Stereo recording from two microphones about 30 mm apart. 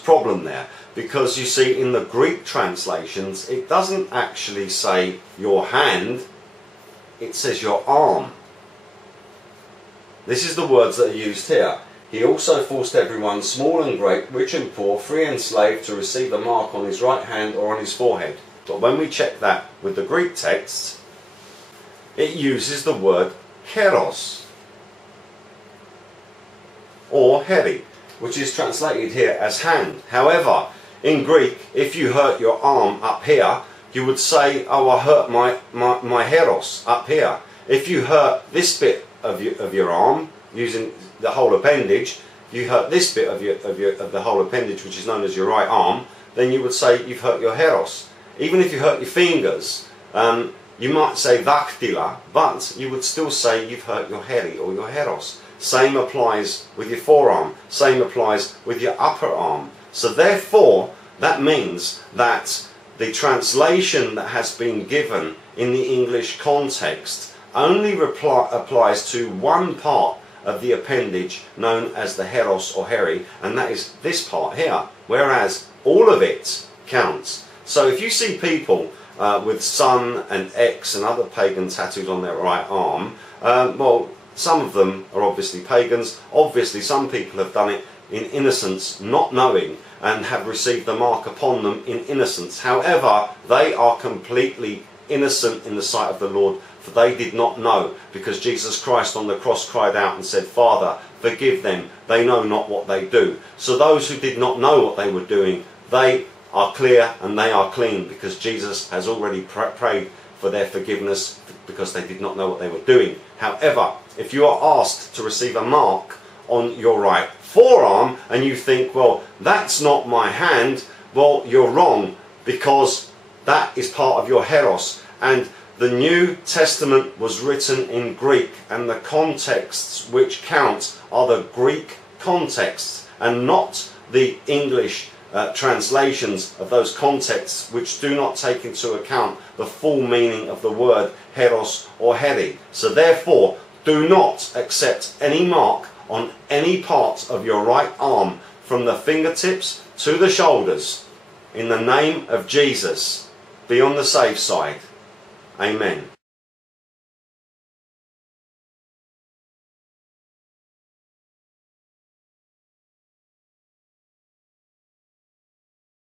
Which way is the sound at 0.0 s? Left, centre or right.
Centre.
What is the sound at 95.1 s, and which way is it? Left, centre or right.
Speech, centre.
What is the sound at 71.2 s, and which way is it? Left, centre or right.
Speech, centre.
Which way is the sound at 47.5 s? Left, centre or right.
Centre.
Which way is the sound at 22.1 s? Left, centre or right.
Centre.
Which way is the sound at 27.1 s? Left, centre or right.
Centre.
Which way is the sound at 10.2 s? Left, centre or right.
Centre.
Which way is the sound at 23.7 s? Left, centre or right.
Centre.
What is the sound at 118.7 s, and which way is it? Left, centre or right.
Speech, centre.